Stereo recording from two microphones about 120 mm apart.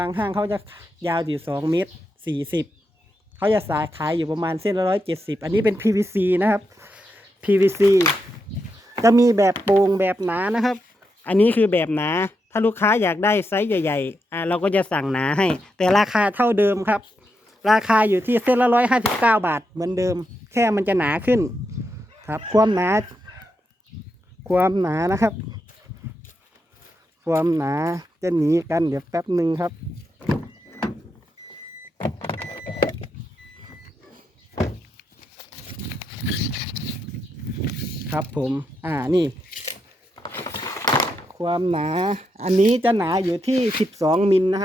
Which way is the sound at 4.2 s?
35° right (ahead or behind).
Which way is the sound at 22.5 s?
30° right (ahead or behind).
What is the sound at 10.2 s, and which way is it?
Speech, 15° right (ahead or behind).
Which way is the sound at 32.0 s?
45° left (ahead or behind).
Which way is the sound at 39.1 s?
35° right (ahead or behind).